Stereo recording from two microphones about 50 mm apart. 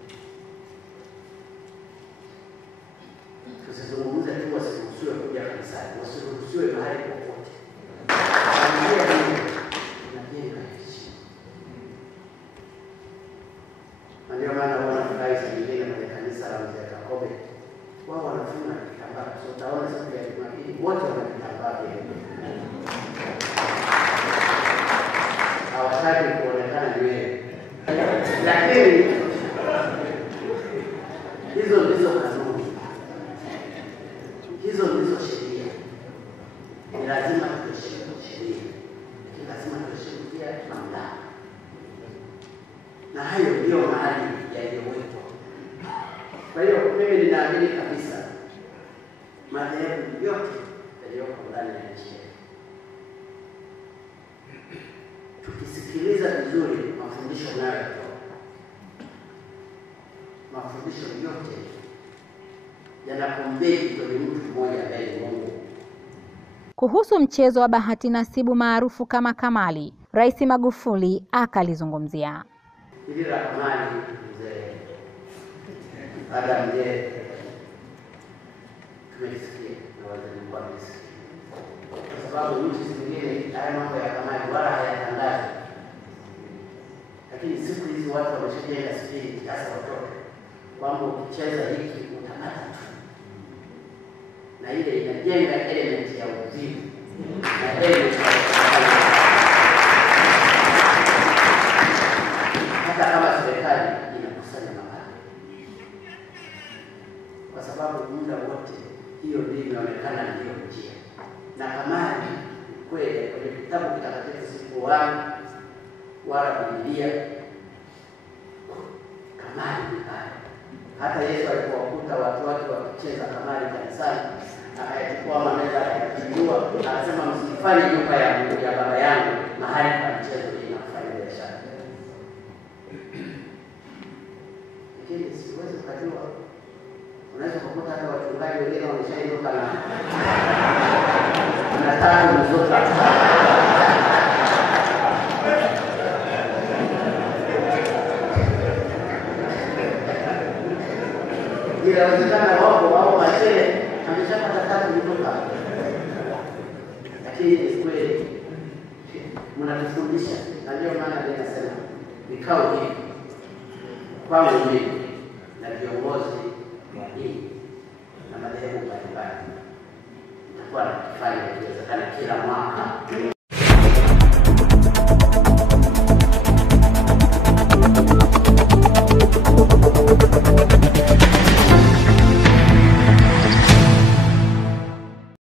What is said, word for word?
可是我们在过十五岁也很sad，我十五岁还有我，那也那也可以行。那另外呢，我们开始一个人看啥东西搞后面，我我们出来看吧，说到了这边嘛，我就能看到的。好，我再去过来看一遍，来这里，你说你说很容易。你说你说协议，你来这么个协协议，你来这么个协议也蛮大。那还有没有哪里也有问题？还有妹妹那边的卡比萨，马来不要听，得有很大的人气。Tukisikiliza vizuri mafundisho nayotoa, mafundisho yote yanakombeki kwenye mtu mmoja ambaye ni Mungu. Kuhusu mchezo wa bahati nasibu maarufu kama kamali, Rais Magufuli akalizungumzia. Hili la kamali mzee Adam mzee tumesikia na wazee wa misikia. Kwa sababu nchi zingine haya mambo ya kamali wala hayatangazwi. Lakini siku hizi watu wameshajenga spirit hasa watoto kwamba ukicheza hiki utapata tu. Na ile inajenga element ya uzimu. Na element ya hata kama serikali inakusanya mapato. Kwa sababu muda wote hiyo ndio inaonekana ndio njia. Na kamali kweli kwenye kitabu kitakatifu siku wani wala Biblia kamali ni baya. Hata Yesu alipowakuta watu wake wakicheza kamali kanisani, akayachukua mameza akayapindua, akasema msifanye nyumba ya Mungu ya baba yangu mahali pa mchezo ili kufanya biashara. Lakini siwezi kujua. Unaweza kukuta hata wachungaji wengine wameshainuka na nataka mzoto. Inawezekana wao wao mashehe ameshapata tatu kutoka. Lakini ni kweli mnatufundisha, na ndio maana ninasema vikao hivi kwangu mimi na viongozi wa dini na madhehebu mbalimbali nitakuwa nakifanya ikiwezekana kila mwaka.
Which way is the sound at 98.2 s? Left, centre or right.
Centre.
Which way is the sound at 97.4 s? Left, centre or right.
Centre.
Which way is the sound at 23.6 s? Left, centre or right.
Centre.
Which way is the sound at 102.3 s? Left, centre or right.
Centre.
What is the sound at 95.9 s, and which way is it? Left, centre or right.
A man's voice, centre.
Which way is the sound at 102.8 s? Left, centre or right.
Centre.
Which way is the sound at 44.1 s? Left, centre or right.
Centre.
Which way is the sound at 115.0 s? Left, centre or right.
Centre.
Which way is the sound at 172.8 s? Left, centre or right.
Centre.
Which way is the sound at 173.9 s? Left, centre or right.
Centre.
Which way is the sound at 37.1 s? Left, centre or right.
Centre.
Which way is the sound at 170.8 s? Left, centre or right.
Centre.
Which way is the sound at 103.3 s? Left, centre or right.
Centre.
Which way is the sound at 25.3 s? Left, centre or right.
Centre.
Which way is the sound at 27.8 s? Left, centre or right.
Centre.